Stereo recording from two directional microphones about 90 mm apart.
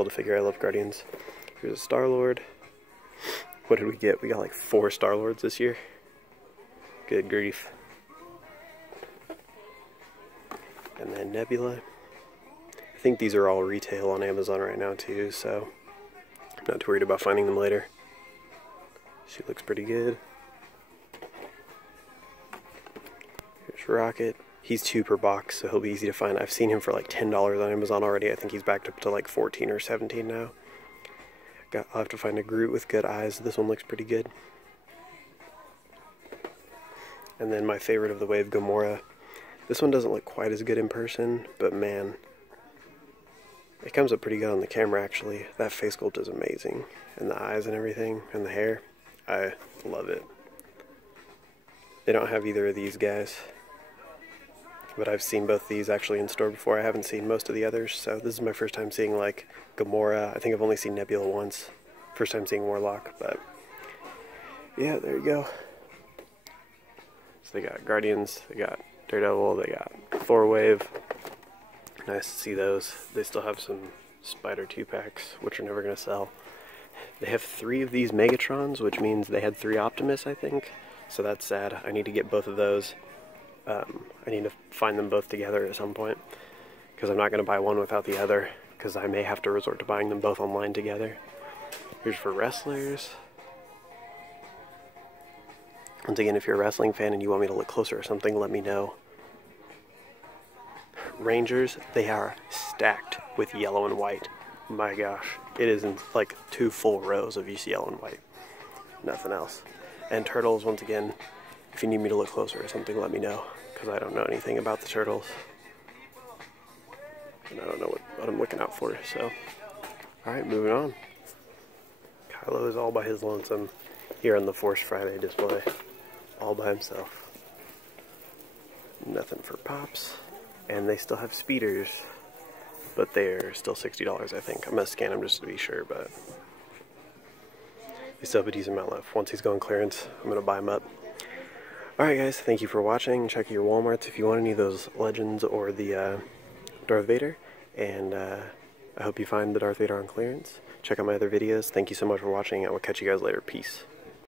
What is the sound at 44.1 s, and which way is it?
Speech, centre (ahead or behind).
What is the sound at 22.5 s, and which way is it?
Music, 10° right (ahead or behind).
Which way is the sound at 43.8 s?
Centre (ahead or behind).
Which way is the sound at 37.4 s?
10° right (ahead or behind).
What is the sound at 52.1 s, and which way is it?
Speech, centre (ahead or behind).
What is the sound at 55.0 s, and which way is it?
Speech, centre (ahead or behind).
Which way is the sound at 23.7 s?
Centre (ahead or behind).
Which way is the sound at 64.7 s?
30° right (ahead or behind).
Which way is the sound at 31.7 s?
Centre (ahead or behind).